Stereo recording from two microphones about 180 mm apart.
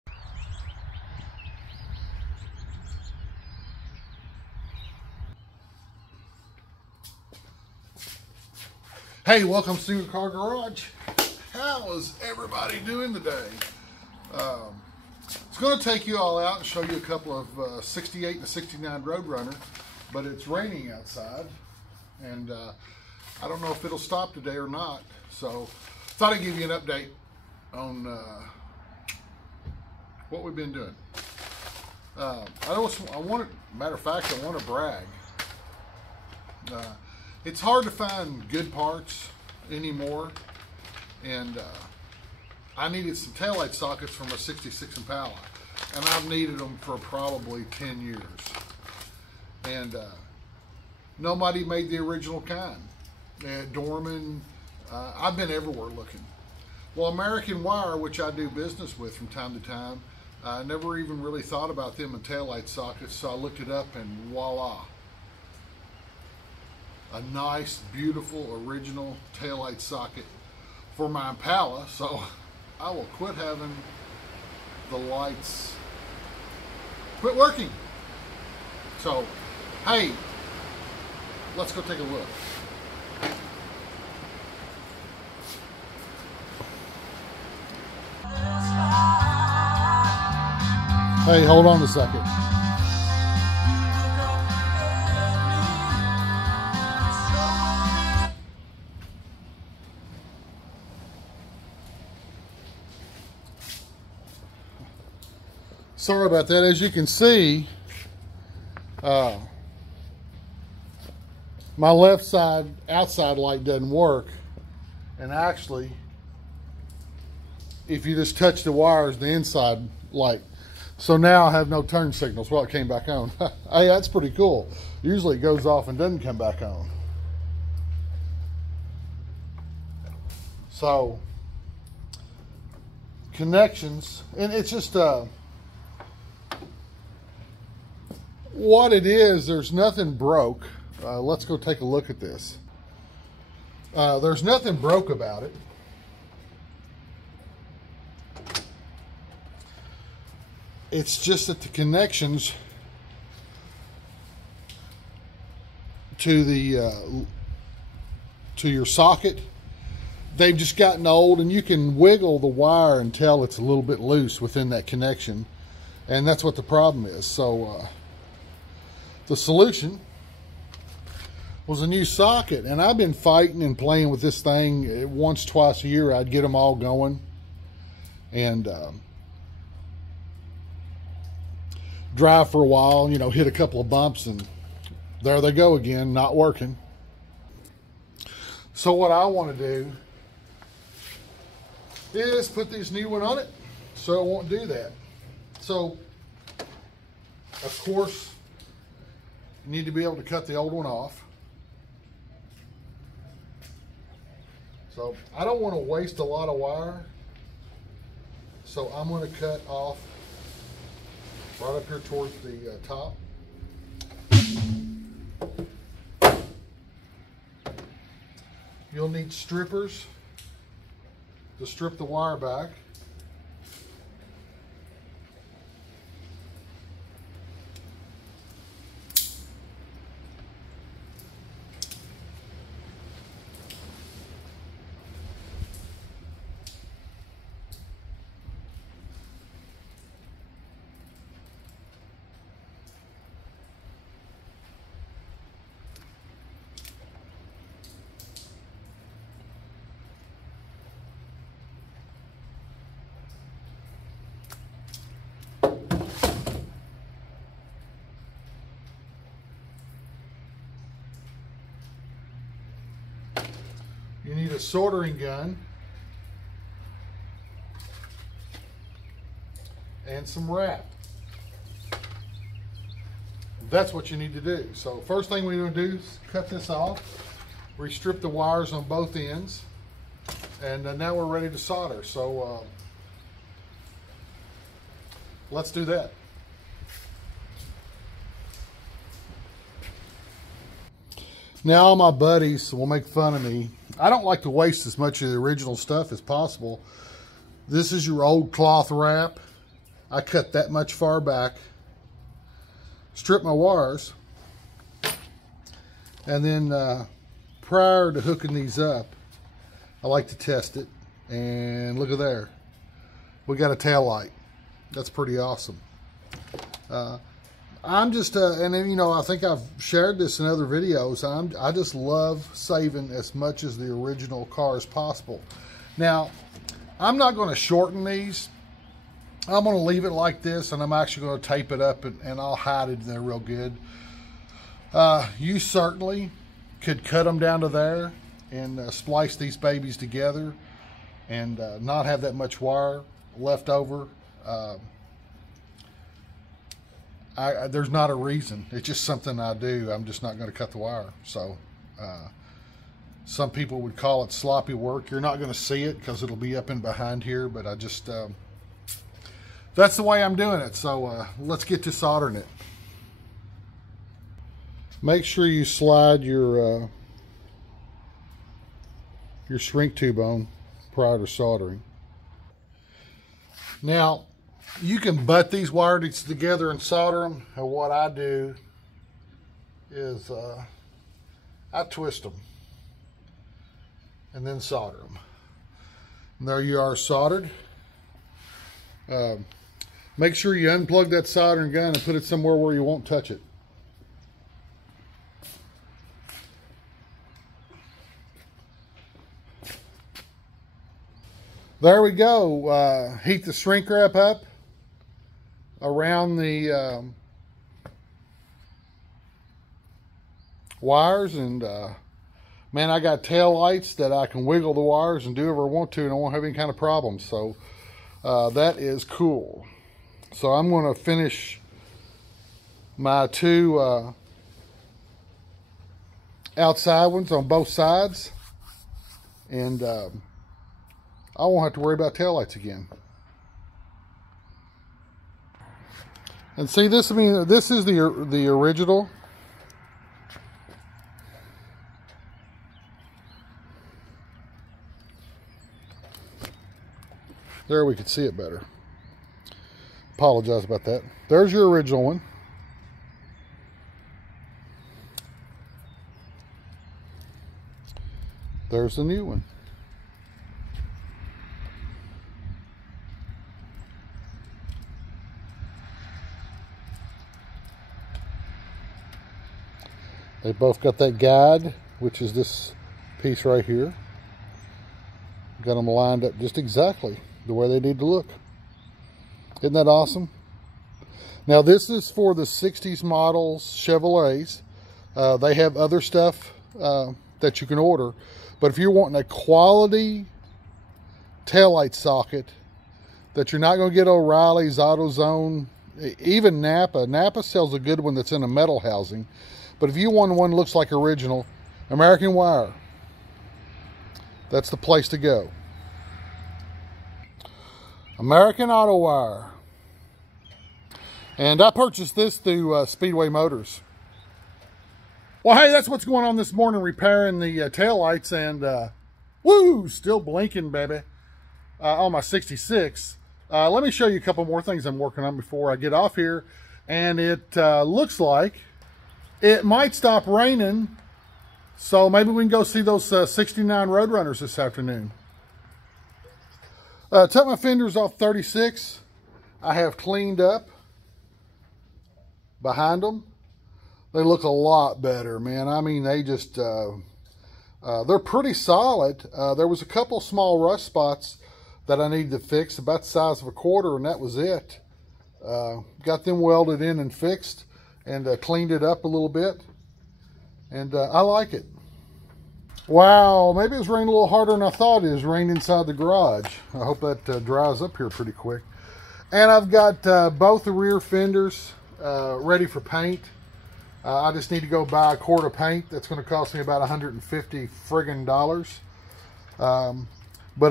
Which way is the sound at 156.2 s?
45° left (ahead or behind).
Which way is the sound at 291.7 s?
45° left (ahead or behind).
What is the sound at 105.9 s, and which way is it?
Speech, 20° left (ahead or behind).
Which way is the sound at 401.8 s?
20° left (ahead or behind).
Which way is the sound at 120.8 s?
5° left (ahead or behind).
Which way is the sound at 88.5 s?
25° right (ahead or behind).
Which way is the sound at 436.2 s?
40° left (ahead or behind).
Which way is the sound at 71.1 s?
5° left (ahead or behind).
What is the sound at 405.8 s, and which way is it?
Speech, 15° left (ahead or behind).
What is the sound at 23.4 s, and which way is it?
Speech, 10° left (ahead or behind).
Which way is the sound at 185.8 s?
45° left (ahead or behind).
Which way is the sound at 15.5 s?
10° left (ahead or behind).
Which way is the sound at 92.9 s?
25° right (ahead or behind).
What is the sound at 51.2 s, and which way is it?
A man's voice, 10° left (ahead or behind).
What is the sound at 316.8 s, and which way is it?
Speech, 25° left (ahead or behind).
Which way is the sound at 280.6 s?
10° left (ahead or behind).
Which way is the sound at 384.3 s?
5° left (ahead or behind).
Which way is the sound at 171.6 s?
30° left (ahead or behind).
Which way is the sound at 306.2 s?
15° left (ahead or behind).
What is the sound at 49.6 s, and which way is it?
A man's voice, 10° left (ahead or behind).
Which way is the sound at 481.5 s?
15° right (ahead or behind).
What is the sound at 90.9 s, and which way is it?
Music, 15° right (ahead or behind).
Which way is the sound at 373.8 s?
35° left (ahead or behind).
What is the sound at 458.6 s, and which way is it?
Speech, 15° right (ahead or behind).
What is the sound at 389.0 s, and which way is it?
Speech, 55° left (ahead or behind).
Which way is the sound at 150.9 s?
40° left (ahead or behind).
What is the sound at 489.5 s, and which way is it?
Speech, 15° right (ahead or behind).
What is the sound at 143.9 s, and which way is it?
Speech, 40° left (ahead or behind).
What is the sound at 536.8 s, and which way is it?
Speech, 15° left (ahead or behind).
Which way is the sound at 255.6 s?
20° right (ahead or behind).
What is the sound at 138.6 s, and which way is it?
Speech, 40° right (ahead or behind).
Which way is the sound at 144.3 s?
20° left (ahead or behind).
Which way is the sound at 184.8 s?
40° left (ahead or behind).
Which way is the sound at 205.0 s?
Centre (ahead or behind).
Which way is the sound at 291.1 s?
40° left (ahead or behind).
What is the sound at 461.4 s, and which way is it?
Vehicle, 60° left (ahead or behind).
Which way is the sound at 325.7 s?
10° left (ahead or behind).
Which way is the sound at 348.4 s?
5° left (ahead or behind).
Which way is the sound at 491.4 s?
20° right (ahead or behind).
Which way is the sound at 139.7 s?
25° right (ahead or behind).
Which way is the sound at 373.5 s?
20° left (ahead or behind).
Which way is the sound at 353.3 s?
5° left (ahead or behind).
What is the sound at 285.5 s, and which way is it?
Speech, 15° left (ahead or behind).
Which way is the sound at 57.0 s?
5° left (ahead or behind).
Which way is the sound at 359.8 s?
10° left (ahead or behind).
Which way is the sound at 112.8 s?
40° right (ahead or behind).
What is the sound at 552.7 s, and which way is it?
Speech, 5° left (ahead or behind).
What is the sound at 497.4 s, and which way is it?
Speech, 15° right (ahead or behind).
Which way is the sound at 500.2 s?
15° right (ahead or behind).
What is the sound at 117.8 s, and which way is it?
Speech, 10° right (ahead or behind).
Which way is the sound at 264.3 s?
5° right (ahead or behind).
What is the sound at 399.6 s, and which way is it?
Shuffle, 10° left (ahead or behind).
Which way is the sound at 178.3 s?
40° left (ahead or behind).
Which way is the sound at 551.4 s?
5° left (ahead or behind).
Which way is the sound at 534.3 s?
15° left (ahead or behind).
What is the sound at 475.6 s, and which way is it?
Speech, 15° right (ahead or behind).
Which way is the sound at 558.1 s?
5° left (ahead or behind).